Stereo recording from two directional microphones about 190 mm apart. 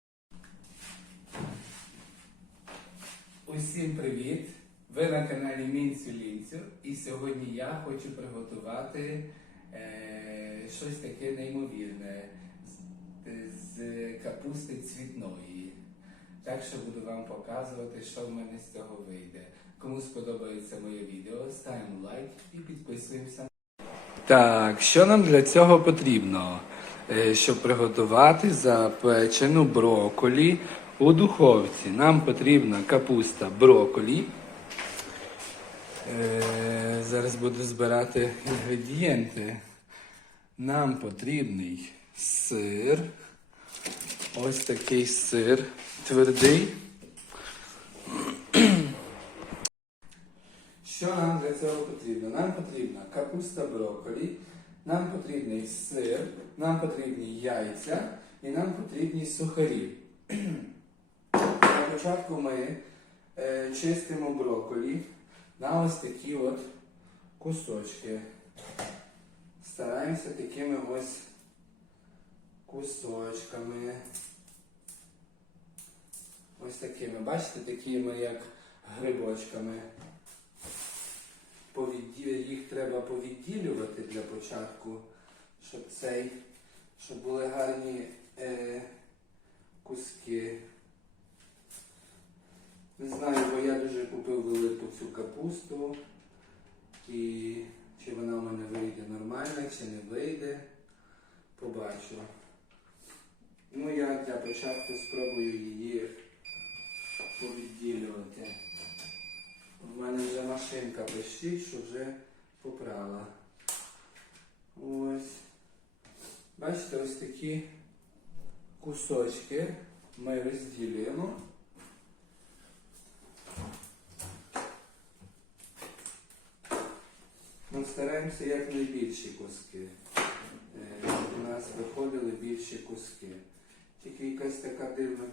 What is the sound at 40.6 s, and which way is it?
Speech, 35° right (ahead or behind).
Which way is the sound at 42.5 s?
40° right (ahead or behind).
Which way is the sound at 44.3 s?
25° right (ahead or behind).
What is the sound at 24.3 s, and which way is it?
Speech, 10° right (ahead or behind).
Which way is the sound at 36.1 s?
35° right (ahead or behind).